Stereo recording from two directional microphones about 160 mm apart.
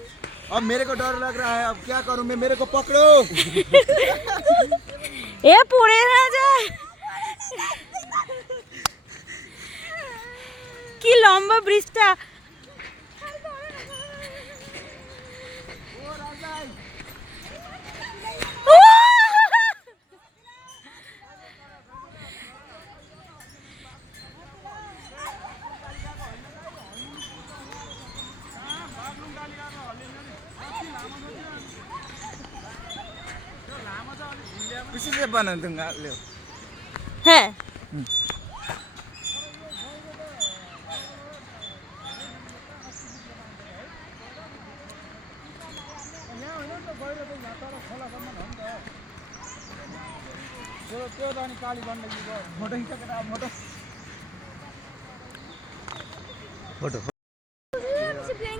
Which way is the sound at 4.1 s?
25° right (ahead or behind).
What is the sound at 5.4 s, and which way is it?
Speech, 25° left (ahead or behind).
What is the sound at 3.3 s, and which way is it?
Speech, centre (ahead or behind).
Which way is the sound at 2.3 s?
40° right (ahead or behind).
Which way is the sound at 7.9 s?
20° right (ahead or behind).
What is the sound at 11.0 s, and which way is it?
Speech, centre (ahead or behind).